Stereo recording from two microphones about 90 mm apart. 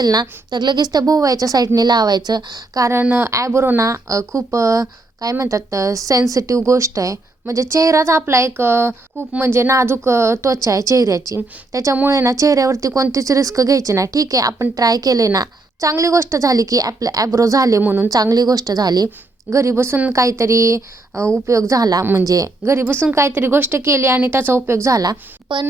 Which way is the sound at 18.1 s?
45° right (ahead or behind).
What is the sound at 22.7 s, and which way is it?
A woman's voice, 20° right (ahead or behind).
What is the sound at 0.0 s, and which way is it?
A woman's voice, 50° right (ahead or behind).